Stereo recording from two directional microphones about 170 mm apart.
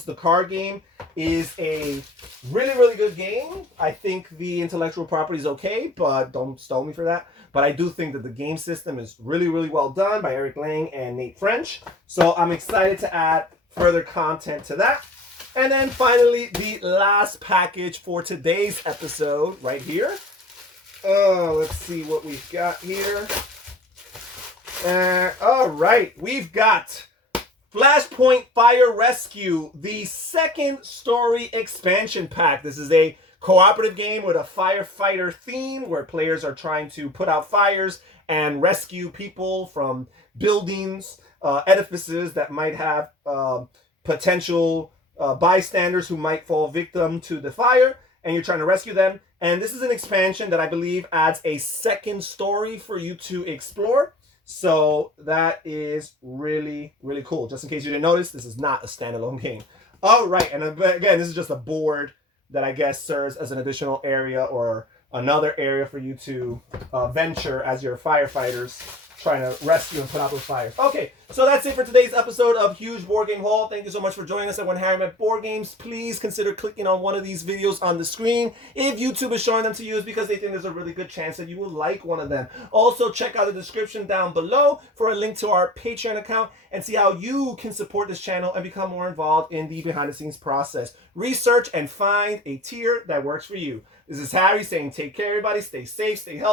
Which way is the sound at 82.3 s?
40° right (ahead or behind).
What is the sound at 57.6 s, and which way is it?
Speech, 25° right (ahead or behind).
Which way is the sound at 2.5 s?
35° right (ahead or behind).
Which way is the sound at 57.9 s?
30° right (ahead or behind).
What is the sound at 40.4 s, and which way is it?
Speech, 30° right (ahead or behind).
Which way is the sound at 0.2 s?
30° right (ahead or behind).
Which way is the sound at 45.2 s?
25° right (ahead or behind).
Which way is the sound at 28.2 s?
30° right (ahead or behind).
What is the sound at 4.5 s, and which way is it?
Speech, 20° right (ahead or behind).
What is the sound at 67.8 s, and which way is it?
Speech, 25° right (ahead or behind).